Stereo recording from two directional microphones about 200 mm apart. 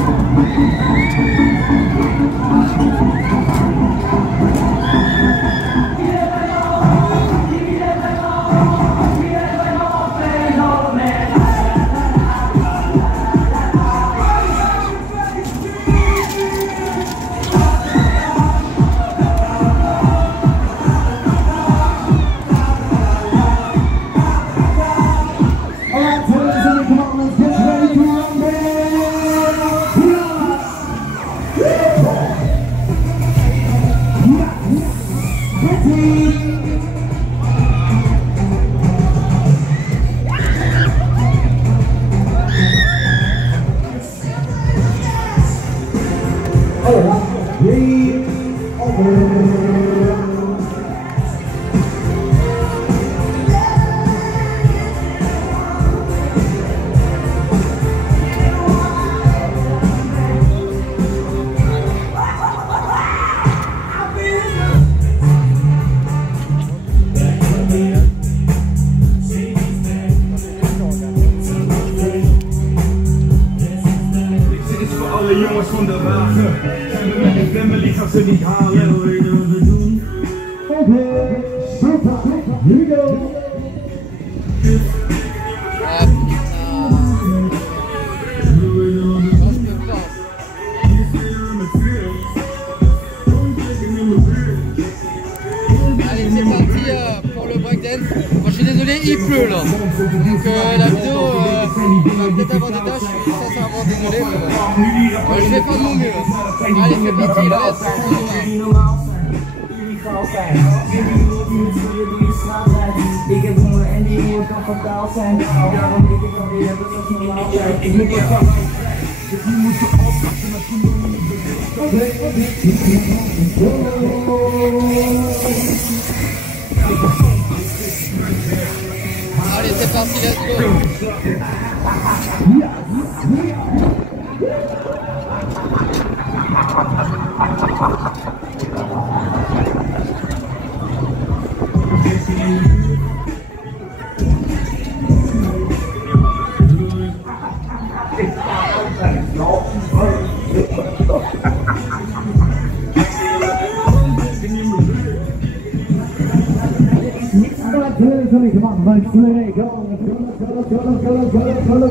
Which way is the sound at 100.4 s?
45° left (ahead or behind).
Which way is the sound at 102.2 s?
40° left (ahead or behind).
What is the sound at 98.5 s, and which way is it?
Music, 45° left (ahead or behind).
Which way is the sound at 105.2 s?
45° left (ahead or behind).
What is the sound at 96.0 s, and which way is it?
Music, 45° left (ahead or behind).